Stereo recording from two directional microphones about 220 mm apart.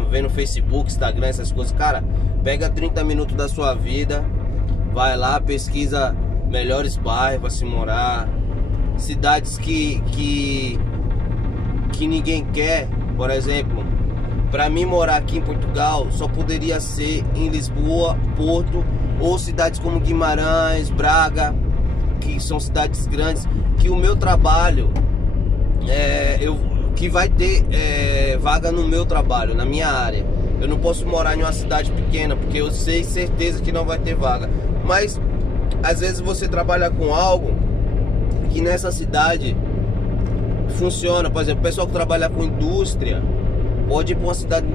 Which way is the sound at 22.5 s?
20° left (ahead or behind).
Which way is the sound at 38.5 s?
20° left (ahead or behind).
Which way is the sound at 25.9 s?
20° left (ahead or behind).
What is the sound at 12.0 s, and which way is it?
Speech, 20° left (ahead or behind).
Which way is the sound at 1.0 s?
20° left (ahead or behind).